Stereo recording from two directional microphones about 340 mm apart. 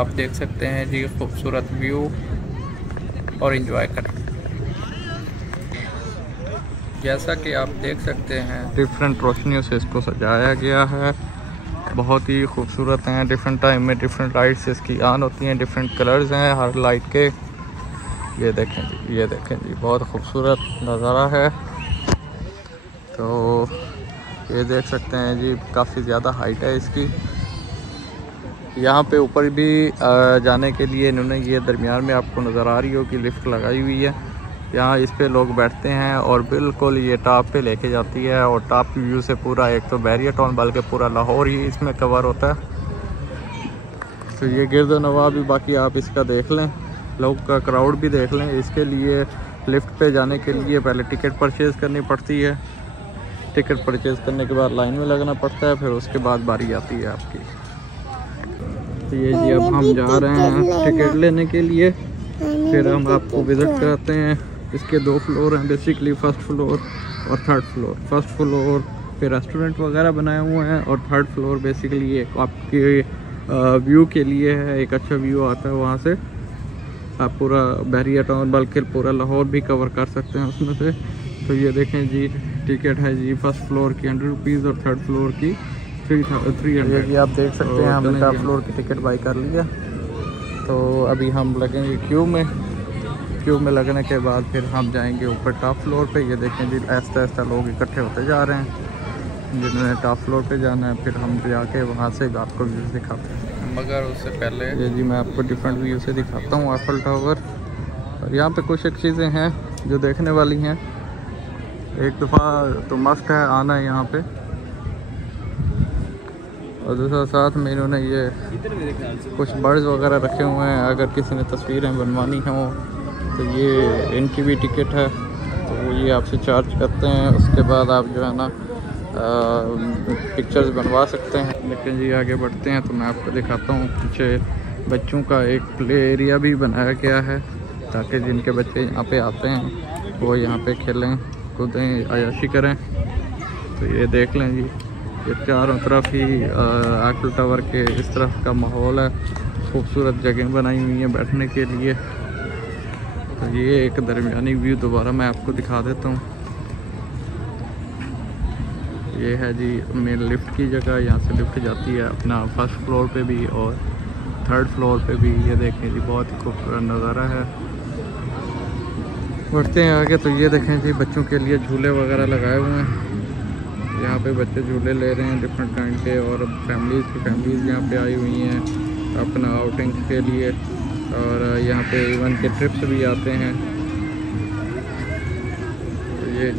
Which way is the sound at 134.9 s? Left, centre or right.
Centre.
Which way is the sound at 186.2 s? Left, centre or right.
Centre.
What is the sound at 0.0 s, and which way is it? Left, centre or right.
Speech, centre.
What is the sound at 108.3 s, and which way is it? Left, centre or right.
Speech, centre.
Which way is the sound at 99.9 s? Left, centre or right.
Right.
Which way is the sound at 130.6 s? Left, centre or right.
Centre.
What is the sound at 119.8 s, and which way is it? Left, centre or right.
Speech, centre.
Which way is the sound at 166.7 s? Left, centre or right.
Right.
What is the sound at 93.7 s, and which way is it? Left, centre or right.
Speech, right.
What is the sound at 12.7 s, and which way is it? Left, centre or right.
Speech, centre.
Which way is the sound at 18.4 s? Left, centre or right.
Centre.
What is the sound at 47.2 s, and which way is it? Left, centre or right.
Speech, centre.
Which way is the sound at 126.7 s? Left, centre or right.
Centre.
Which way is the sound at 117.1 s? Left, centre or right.
Centre.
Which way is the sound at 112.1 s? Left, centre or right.
Right.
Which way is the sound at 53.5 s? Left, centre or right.
Centre.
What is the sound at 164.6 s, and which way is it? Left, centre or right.
Speech, right.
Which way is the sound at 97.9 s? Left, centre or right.
Right.